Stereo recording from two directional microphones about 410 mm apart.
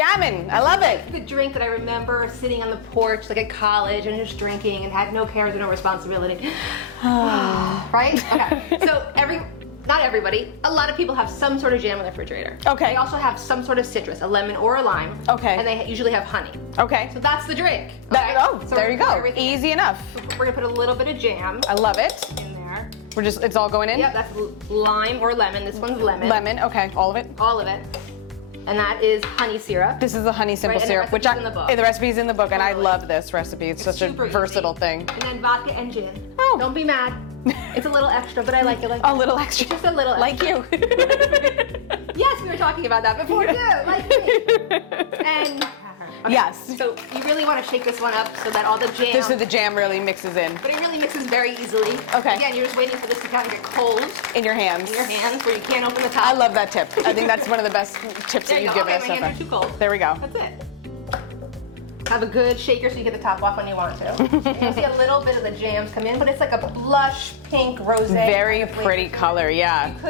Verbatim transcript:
Jamming, I love it. The drink that I remember sitting on the porch like at college and just drinking and had no cares and no responsibility. Right? Okay. So every, not everybody, a lot of people have some sort of jam in the refrigerator. Okay. They also have some sort of citrus, a lemon or a lime. Okay. And they usually have honey. Okay. So that's the drink. Okay? That, oh, so there you go. Easy enough. We're gonna put a little bit of jam. I love it. In there. We're just, it's all going in? Yep, that's lime or lemon. This one's lemon. Lemon, okay, all of it? All of it. And that is honey syrup. This is the honey simple right, syrup, which I, in the, book. the recipe's in the book, totally. And I love this recipe. It's, it's such a versatile easy. thing. And then vodka and gin. Oh. Don't be mad. It's a little extra, but I like it like A little extra. It's just a little extra. Like you. Yes, we were talking about that before too, like me. And okay. Yes. So you really want to shake this one up so that all the jam. So the jam really mixes in. But it really mixes very easily. Okay. Again, you're just waiting for this to kind of get cold. In your hands. In your hands, where you can't open the top. I love that tip. I think that's one of the best tips that you've given us so far. My hands are too cold. There we go. That's it. Have a good shaker so you get the top off when you want to. You'll see a little bit of the jams come in, but it's like a blush pink rosé. Very pretty color, yeah.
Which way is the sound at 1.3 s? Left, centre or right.
Right.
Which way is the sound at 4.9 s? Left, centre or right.
Right.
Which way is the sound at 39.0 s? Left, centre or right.
Left.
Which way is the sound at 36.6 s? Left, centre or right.
Right.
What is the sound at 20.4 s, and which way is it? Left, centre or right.
Speech, right.